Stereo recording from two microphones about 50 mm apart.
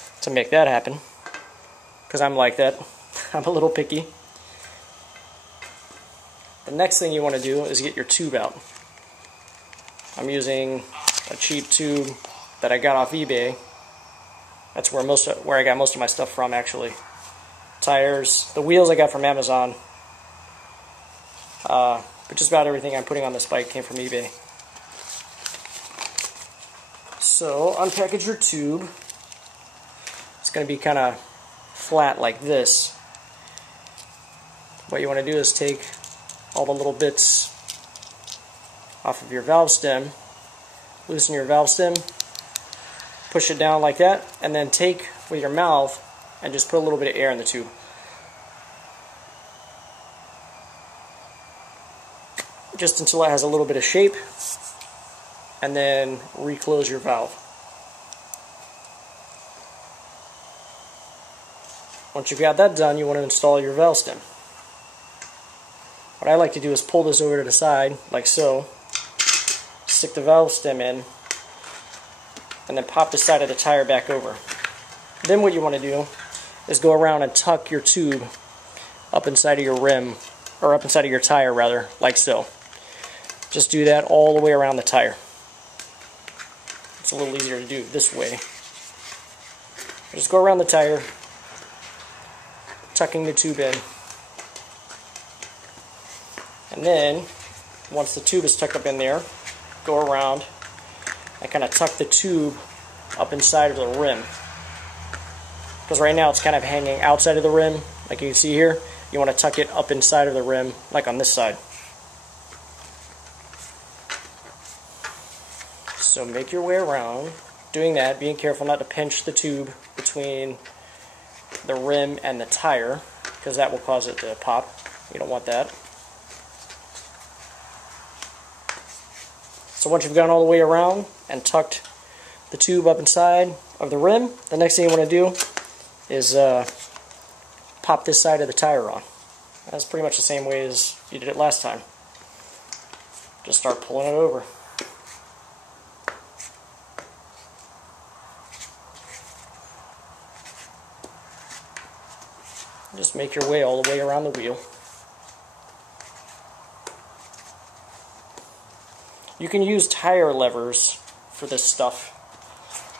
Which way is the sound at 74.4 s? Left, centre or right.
Centre.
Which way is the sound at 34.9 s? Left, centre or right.
Right.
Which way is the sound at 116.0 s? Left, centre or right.
Right.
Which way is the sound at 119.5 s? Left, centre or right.
Centre.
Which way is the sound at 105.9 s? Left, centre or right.
Right.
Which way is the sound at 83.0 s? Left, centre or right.
Centre.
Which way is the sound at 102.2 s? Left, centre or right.
Right.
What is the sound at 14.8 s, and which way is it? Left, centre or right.
Speech, right.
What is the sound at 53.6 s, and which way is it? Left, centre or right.
Speech, right.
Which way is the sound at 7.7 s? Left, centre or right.
Right.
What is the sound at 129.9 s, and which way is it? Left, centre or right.
Speech, right.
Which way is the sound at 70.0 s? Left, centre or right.
Right.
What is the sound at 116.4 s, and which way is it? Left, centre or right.
Speech, right.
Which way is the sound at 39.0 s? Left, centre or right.
Right.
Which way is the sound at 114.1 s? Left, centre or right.
Centre.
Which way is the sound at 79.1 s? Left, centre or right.
Right.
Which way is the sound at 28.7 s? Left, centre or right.
Right.